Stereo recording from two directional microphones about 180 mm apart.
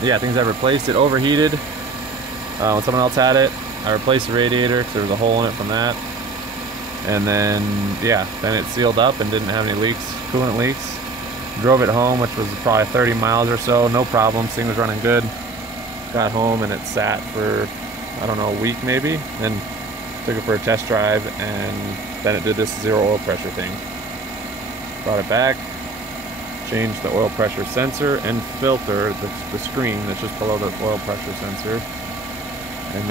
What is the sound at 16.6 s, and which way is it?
Speech, 15° right (ahead or behind).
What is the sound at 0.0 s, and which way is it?
Speech, 25° right (ahead or behind).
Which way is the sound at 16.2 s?
25° right (ahead or behind).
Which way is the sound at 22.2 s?
20° right (ahead or behind).